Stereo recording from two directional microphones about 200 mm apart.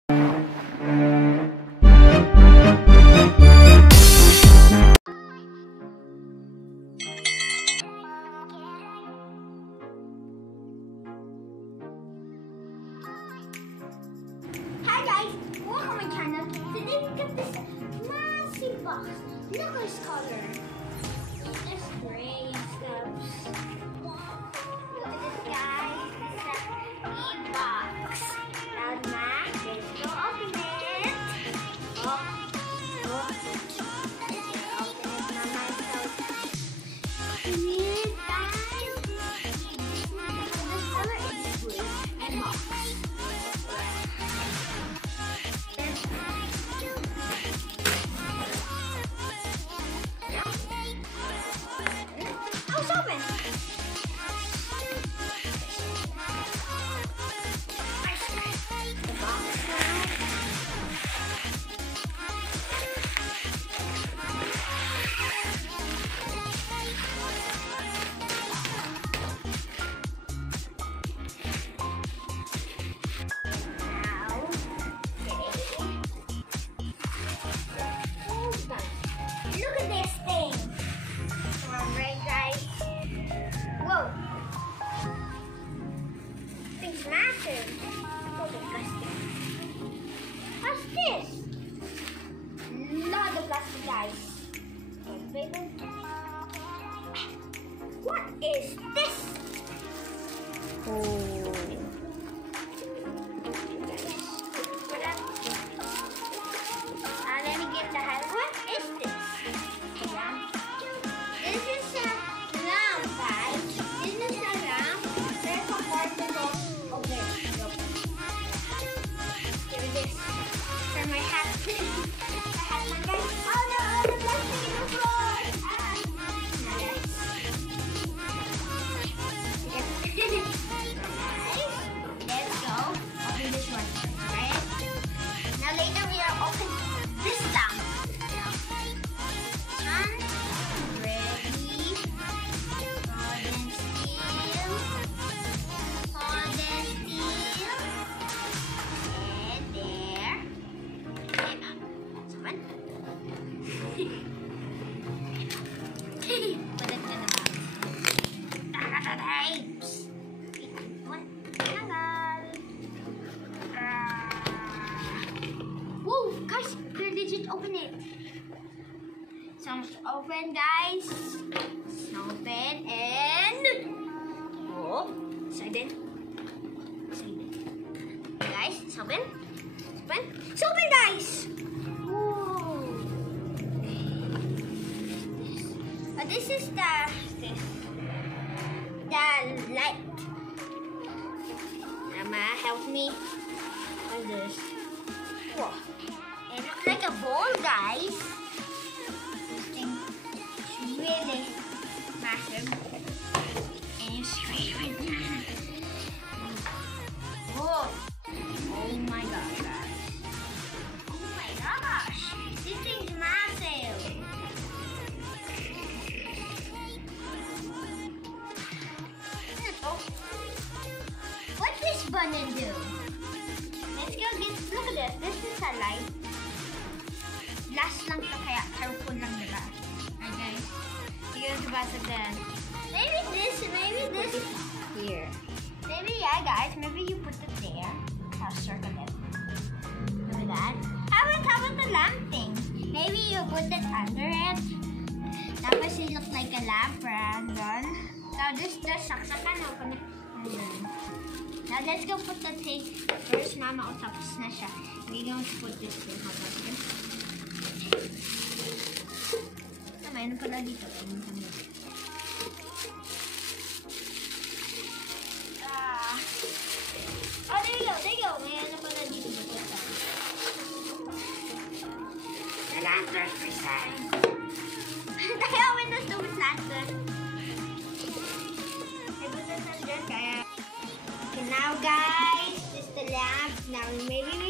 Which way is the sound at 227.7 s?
5° right (ahead or behind).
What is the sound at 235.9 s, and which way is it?
Music, 10° right (ahead or behind).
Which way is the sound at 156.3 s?
5° right (ahead or behind).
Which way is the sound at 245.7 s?
15° right (ahead or behind).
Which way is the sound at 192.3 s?
5° right (ahead or behind).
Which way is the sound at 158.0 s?
Centre (ahead or behind).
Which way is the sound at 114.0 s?
Centre (ahead or behind).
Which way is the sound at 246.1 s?
15° right (ahead or behind).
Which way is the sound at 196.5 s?
Centre (ahead or behind).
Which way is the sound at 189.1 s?
Centre (ahead or behind).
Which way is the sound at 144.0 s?
5° right (ahead or behind).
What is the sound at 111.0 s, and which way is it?
Music, centre (ahead or behind).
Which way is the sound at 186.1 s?
10° right (ahead or behind).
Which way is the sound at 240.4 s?
20° right (ahead or behind).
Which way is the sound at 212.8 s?
Centre (ahead or behind).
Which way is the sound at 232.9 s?
25° right (ahead or behind).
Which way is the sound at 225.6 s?
Centre (ahead or behind).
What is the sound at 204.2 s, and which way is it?
Music, 5° left (ahead or behind).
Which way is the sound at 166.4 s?
15° right (ahead or behind).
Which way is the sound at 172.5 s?
15° right (ahead or behind).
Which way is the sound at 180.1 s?
10° right (ahead or behind).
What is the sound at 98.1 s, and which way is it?
A child's voice, centre (ahead or behind).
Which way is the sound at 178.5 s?
5° right (ahead or behind).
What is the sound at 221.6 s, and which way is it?
Music, 15° right (ahead or behind).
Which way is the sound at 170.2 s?
5° right (ahead or behind).